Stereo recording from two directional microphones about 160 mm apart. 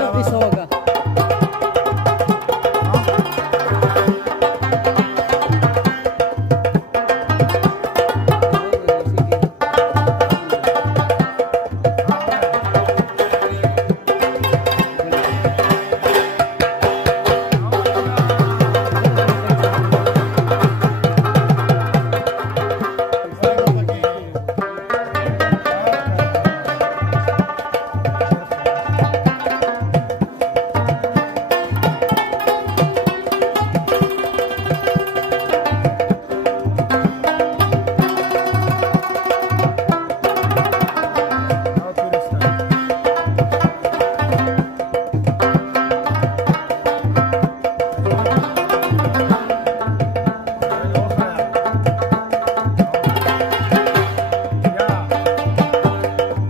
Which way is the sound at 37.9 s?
30° right (ahead or behind).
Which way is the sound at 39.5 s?
25° right (ahead or behind).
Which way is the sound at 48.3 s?
30° right (ahead or behind).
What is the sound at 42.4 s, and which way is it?
Music, 30° right (ahead or behind).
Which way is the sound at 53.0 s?
35° right (ahead or behind).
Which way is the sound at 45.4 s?
30° right (ahead or behind).